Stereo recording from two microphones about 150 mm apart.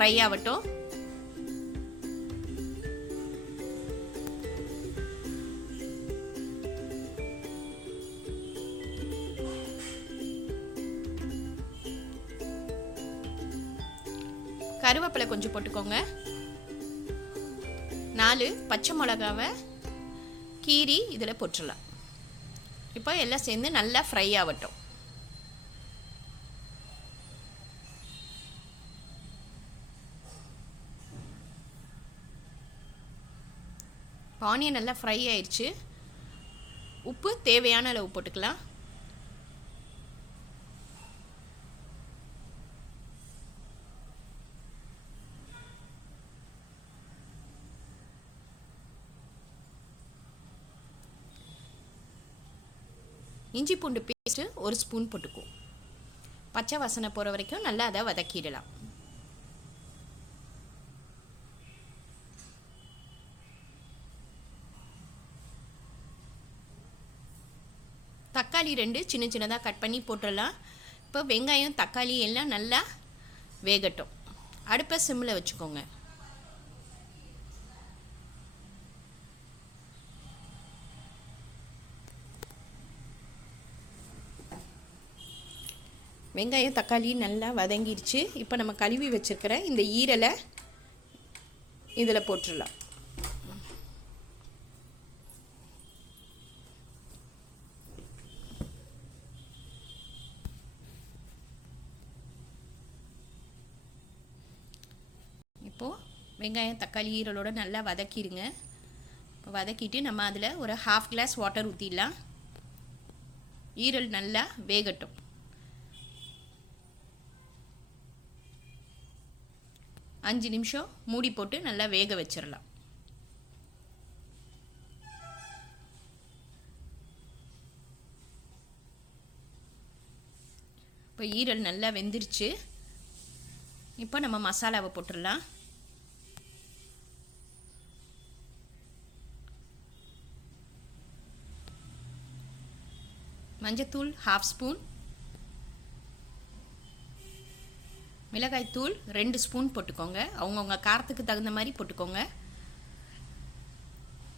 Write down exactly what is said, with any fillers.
Fry ആവട്ടോ. கருவேப்பிலை கொஞ்சம் போட்டுக்கோங்க. நாலு பச்சை மிளகாவை கீரி இதில் போட்டுடலாம். இப்போ எல்லாம் சேர்ந்து நல்லா ஃப்ரை ஆகட்டும். ஆனியன் நல்லா ஃப்ரை ஆயிடுச்சு. உப்பு தேவையான அளவு போட்டுக்கலாம். இஞ்சி பூண்டு பேஸ்ட்டு ஒரு ஸ்பூன் போட்டுக்குவோம். பச்சை வாசனை போகிற வரைக்கும் நல்லா அதை வதக்கிடலாம். தக்காளி ரெண்டு சின்ன சின்னதாக கட் பண்ணி போட்டுடலாம். இப்போ வெங்காயம் தக்காளி எல்லாம் நல்லா வேகட்டும். அடுப்பை சிம்மில் வச்சுக்கோங்க. வெங்காயம் தக்காளி நல்லா வதங்கிடுச்சு. இப்போ நம்ம கழுவி வச்சுருக்கிற இந்த ஈரலை இதில் போட்டுடலாம். இப்போது வெங்காயம் தக்காளி ஈரலோடு நல்லா வதக்கிடுங்க. வதக்கிட்டு நம்ம அதில் ஒரு ஹாஃப் கிளாஸ் வாட்டர் ஊற்றிடலாம். ஈரல் நல்லா வேகட்டும். அஞ்சு நிமிஷம் மூடி போட்டு நல்லா வேக வச்சிடலாம். இப்போ ஈரல் நல்லா வெந்துருச்சு. இப்போ நம்ம மசாலாவை போட்டுடலாம். மஞ்சத்தூள் ஹாஃப் ஸ்பூன், மிளகாய்த்தூள் ரெண்டு ஸ்பூன் போட்டுக்கோங்க. அவங்கவுங்க காரத்துக்கு தகுந்த மாதிரி போட்டுக்கோங்க.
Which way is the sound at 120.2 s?
5° left (ahead or behind).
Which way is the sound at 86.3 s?
15° left (ahead or behind).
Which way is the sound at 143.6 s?
5° left (ahead or behind).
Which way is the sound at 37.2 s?
5° left (ahead or behind).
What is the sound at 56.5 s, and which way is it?
Speech, 5° left (ahead or behind).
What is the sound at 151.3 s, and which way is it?
Speech, 10° left (ahead or behind).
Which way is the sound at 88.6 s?
5° left (ahead or behind).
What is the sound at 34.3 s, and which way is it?
A woman's voice, 5° left (ahead or behind).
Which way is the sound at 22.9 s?
5° left (ahead or behind).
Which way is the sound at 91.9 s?
15° left (ahead or behind).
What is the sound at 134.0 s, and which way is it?
Speech, 15° left (ahead or behind).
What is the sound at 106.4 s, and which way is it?
A woman's voice, 5° left (ahead or behind).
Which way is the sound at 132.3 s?
5° left (ahead or behind).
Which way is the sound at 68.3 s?
5° left (ahead or behind).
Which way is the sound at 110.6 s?
5° left (ahead or behind).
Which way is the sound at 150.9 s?
20° left (ahead or behind).